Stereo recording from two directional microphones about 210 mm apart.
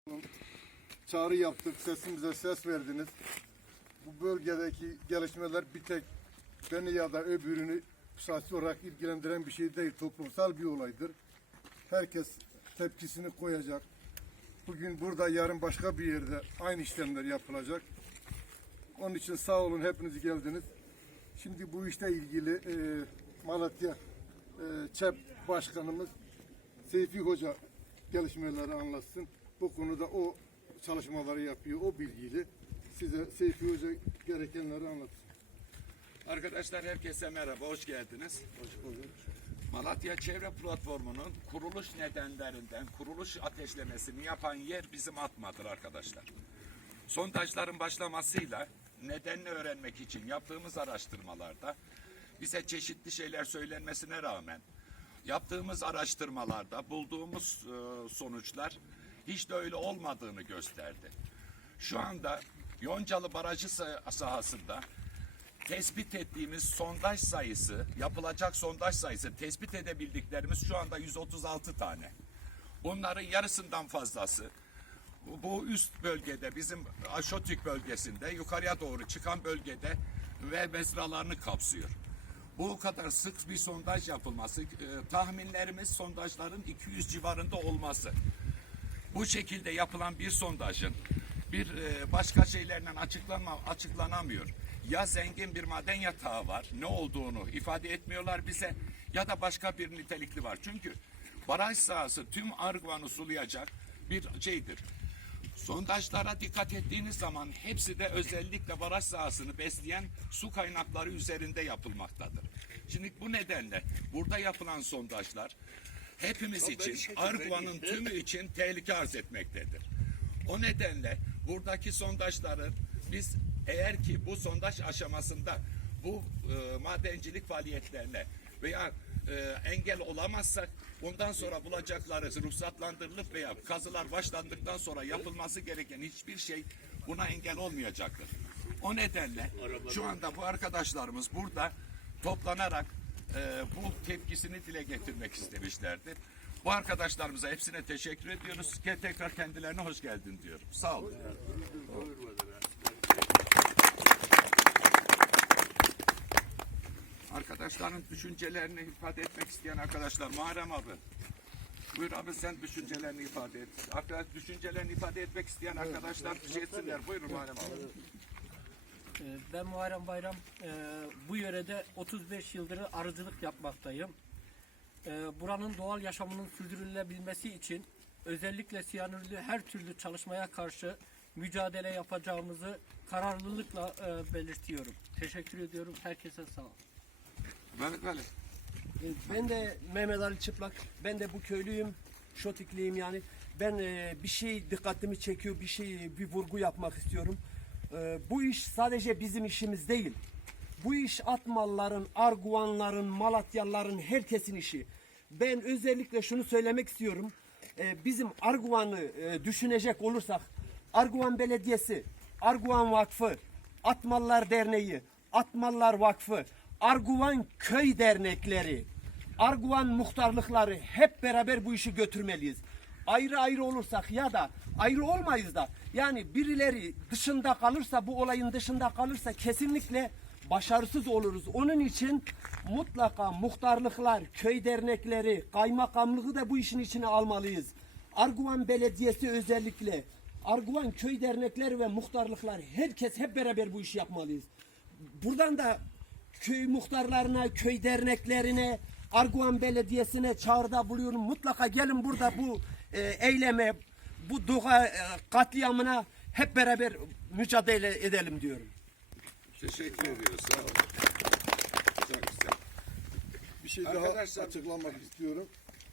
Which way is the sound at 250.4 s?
15° right (ahead or behind).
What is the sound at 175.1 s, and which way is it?
Speech, centre (ahead or behind).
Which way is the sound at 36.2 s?
55° left (ahead or behind).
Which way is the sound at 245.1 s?
45° right (ahead or behind).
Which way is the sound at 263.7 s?
60° left (ahead or behind).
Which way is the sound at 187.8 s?
15° left (ahead or behind).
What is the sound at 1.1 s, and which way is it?
Speech, centre (ahead or behind).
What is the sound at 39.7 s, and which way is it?
Speech, 40° left (ahead or behind).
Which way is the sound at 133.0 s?
50° left (ahead or behind).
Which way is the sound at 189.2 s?
20° right (ahead or behind).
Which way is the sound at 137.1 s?
40° left (ahead or behind).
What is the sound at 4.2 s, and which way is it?
Speech, centre (ahead or behind).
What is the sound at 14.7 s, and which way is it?
Speech, 10° right (ahead or behind).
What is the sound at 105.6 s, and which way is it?
Speech, 20° left (ahead or behind).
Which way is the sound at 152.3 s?
30° right (ahead or behind).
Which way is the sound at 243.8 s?
35° right (ahead or behind).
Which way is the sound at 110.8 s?
35° left (ahead or behind).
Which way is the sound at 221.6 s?
5° left (ahead or behind).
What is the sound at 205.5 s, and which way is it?
A man's voice, 40° left (ahead or behind).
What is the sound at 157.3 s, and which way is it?
A man's voice, 5° left (ahead or behind).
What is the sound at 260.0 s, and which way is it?
Speech, 65° left (ahead or behind).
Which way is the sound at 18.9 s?
5° left (ahead or behind).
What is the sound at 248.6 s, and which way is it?
A man's voice, 25° right (ahead or behind).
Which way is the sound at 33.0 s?
55° left (ahead or behind).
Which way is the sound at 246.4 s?
30° right (ahead or behind).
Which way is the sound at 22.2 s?
10° left (ahead or behind).